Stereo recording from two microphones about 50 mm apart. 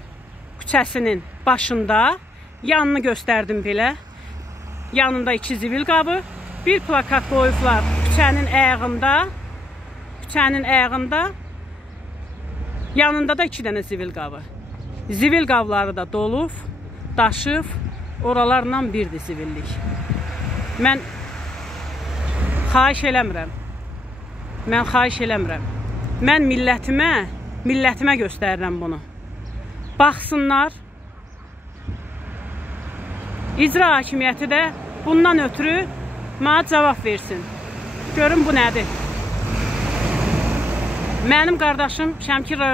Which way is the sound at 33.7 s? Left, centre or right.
Left.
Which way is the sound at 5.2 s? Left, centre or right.
Left.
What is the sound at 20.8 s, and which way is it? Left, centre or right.
Speech, centre.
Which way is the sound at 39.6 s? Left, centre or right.
Centre.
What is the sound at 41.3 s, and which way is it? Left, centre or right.
Speech, centre.